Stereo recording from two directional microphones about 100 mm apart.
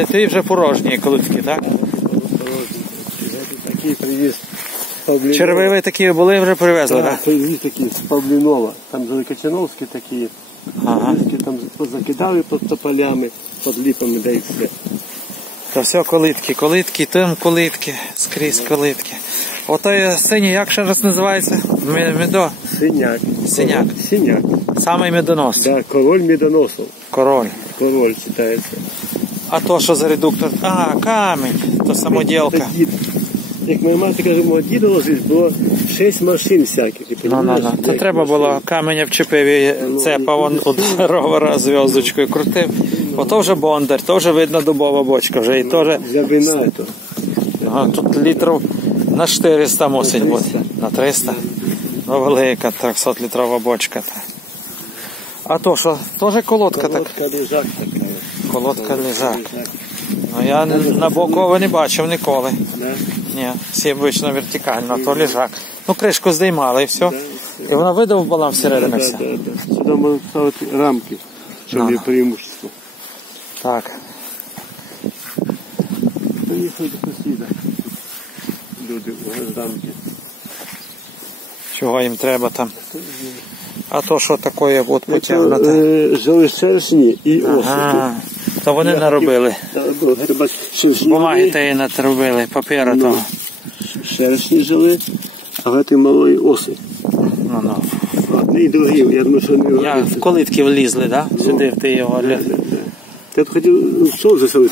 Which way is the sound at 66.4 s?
10° left (ahead or behind).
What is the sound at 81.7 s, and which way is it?
Speech, 15° left (ahead or behind).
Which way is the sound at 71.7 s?
Centre (ahead or behind).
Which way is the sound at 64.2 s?
15° right (ahead or behind).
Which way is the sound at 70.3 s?
20° left (ahead or behind).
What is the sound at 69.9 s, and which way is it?
Speech, 35° left (ahead or behind).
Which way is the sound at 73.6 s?
35° left (ahead or behind).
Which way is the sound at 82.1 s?
5° left (ahead or behind).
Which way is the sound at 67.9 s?
60° left (ahead or behind).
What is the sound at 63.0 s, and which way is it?
Speech, centre (ahead or behind).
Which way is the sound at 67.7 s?
35° left (ahead or behind).